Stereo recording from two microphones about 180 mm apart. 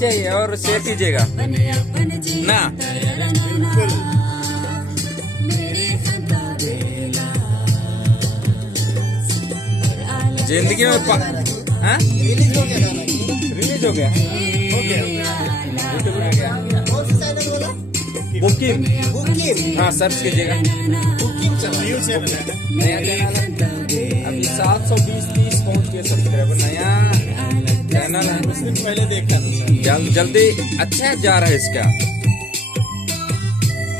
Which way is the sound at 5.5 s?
20° right (ahead or behind).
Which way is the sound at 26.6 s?
60° left (ahead or behind).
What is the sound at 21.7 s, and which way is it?
Speech, 45° left (ahead or behind).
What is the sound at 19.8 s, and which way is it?
Music, 65° left (ahead or behind).